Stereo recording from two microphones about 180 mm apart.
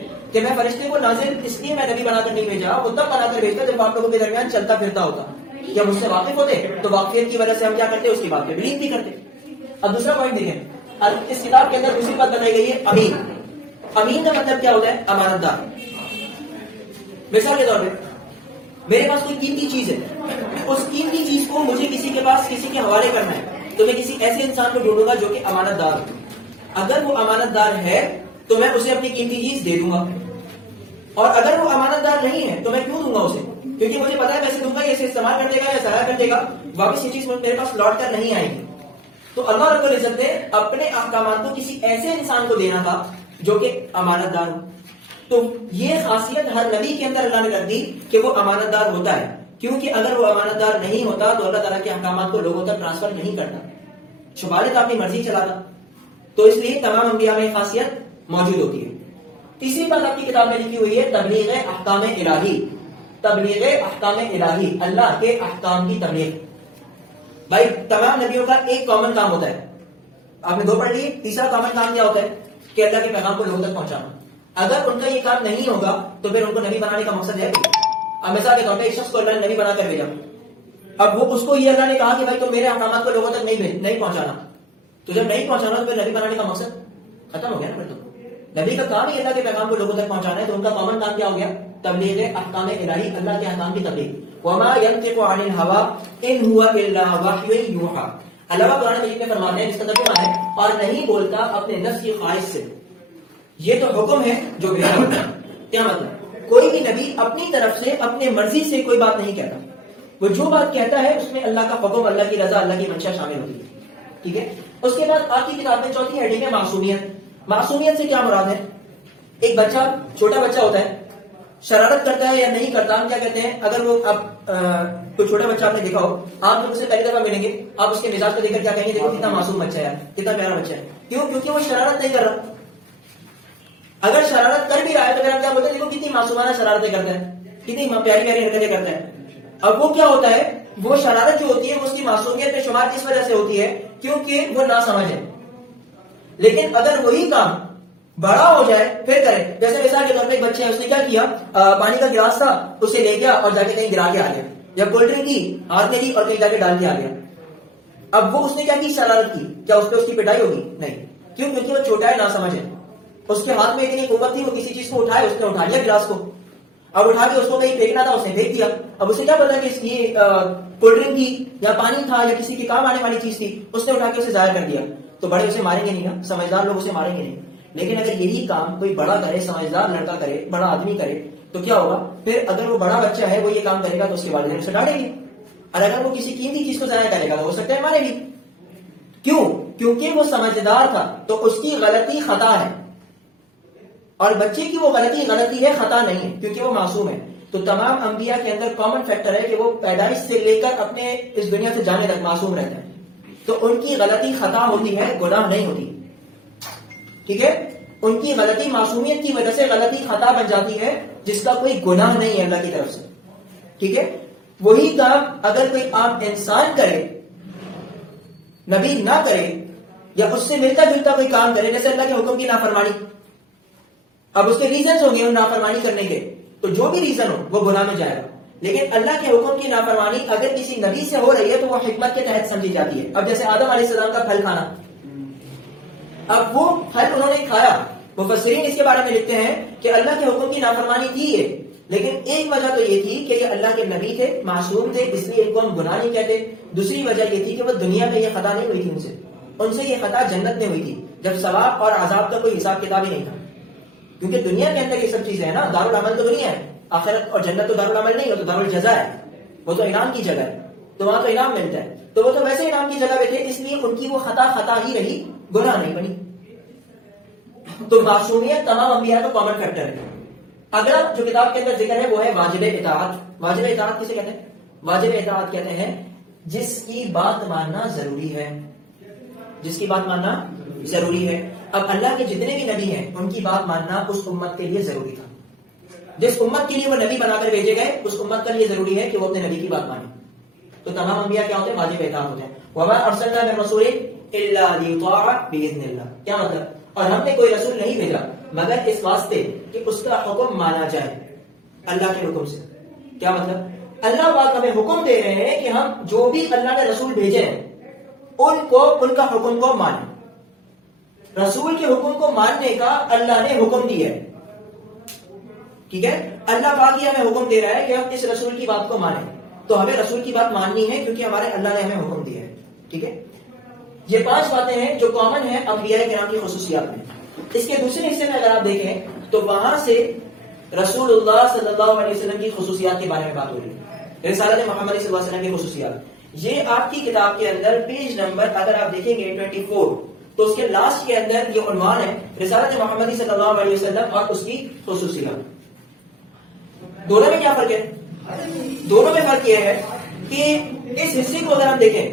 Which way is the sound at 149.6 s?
25° left (ahead or behind).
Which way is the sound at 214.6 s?
25° left (ahead or behind).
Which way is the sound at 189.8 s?
25° left (ahead or behind).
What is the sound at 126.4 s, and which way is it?
A man's voice, 15° left (ahead or behind).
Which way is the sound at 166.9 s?
20° left (ahead or behind).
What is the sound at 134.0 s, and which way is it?
A man's voice, 25° left (ahead or behind).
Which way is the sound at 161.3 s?
20° left (ahead or behind).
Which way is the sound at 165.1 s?
20° left (ahead or behind).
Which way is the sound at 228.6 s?
35° left (ahead or behind).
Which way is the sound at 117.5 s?
25° left (ahead or behind).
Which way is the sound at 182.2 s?
25° left (ahead or behind).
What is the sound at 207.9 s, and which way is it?
Speech, 25° left (ahead or behind).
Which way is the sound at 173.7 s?
25° left (ahead or behind).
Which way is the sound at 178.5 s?
25° left (ahead or behind).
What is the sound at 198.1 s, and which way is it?
Speech, 25° left (ahead or behind).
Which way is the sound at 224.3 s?
25° left (ahead or behind).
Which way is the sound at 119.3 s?
25° left (ahead or behind).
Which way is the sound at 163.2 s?
20° left (ahead or behind).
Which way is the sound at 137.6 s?
30° left (ahead or behind).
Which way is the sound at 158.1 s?
20° left (ahead or behind).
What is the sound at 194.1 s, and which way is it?
Speech, 25° left (ahead or behind).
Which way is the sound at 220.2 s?
25° left (ahead or behind).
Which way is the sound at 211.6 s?
20° left (ahead or behind).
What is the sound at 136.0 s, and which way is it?
A man's voice, 20° left (ahead or behind).